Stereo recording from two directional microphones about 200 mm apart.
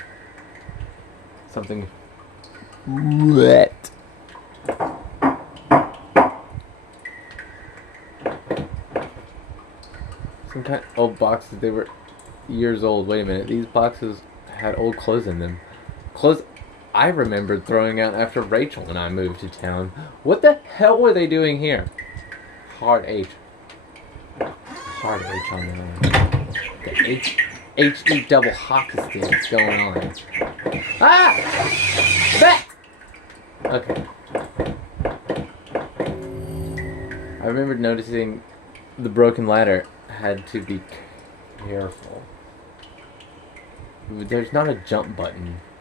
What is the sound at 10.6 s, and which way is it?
Speech, 60° left (ahead or behind).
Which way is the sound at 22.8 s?
60° left (ahead or behind).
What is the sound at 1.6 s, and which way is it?
Speech, 35° left (ahead or behind).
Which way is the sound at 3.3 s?
60° left (ahead or behind).